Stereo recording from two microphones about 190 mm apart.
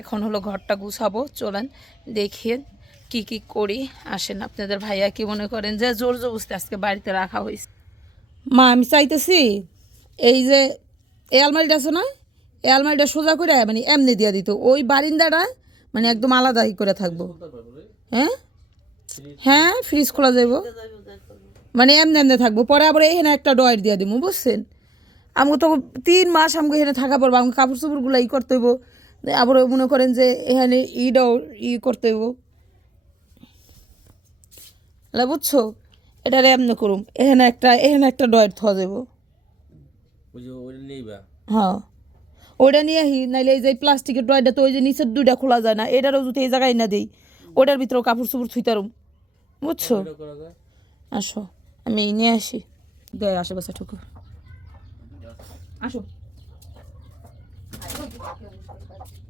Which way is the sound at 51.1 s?
25° right (ahead or behind).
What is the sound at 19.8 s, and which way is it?
Speech, 25° right (ahead or behind).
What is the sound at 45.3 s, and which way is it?
Speech, 10° right (ahead or behind).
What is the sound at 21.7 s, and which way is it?
Speech, 25° right (ahead or behind).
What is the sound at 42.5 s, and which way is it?
A woman's voice, 40° right (ahead or behind).